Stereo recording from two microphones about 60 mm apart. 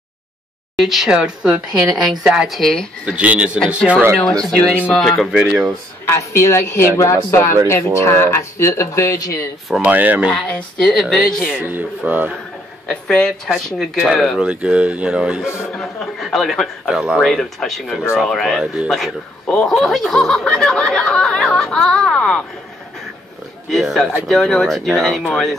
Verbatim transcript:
chilled, full of pain and anxiety. The genius in his truck. I don't know what to do anymore. Pickup videos. I feel like he rock bottom every time. I still a virgin. For Miami. I am still a virgin. See if, uh, afraid of touching a girl. Tyler's really good, you know. He's I like that. Afraid of, of touching a girl, right? Like, oh, cool. um, this yeah, I don't know what to do right anymore. There's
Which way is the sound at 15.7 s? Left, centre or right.
Centre.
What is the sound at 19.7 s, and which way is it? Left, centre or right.
Snicker, centre.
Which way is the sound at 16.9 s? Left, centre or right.
Centre.